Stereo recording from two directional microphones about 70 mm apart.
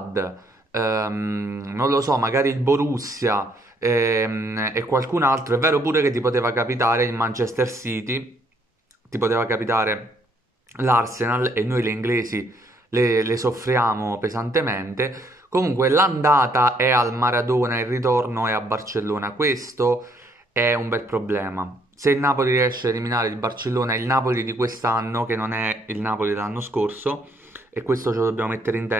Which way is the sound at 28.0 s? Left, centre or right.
Right.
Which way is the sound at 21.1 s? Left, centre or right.
Right.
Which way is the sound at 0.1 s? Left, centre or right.
Right.